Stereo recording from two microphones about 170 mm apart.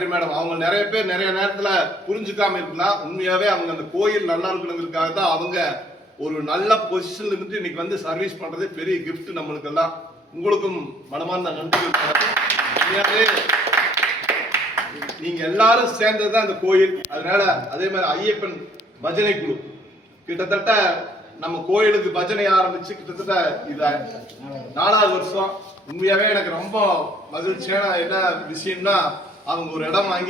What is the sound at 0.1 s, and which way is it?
A man's voice, 5° right (ahead or behind).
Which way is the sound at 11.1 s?
Centre (ahead or behind).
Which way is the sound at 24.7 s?
20° left (ahead or behind).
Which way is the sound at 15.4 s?
5° right (ahead or behind).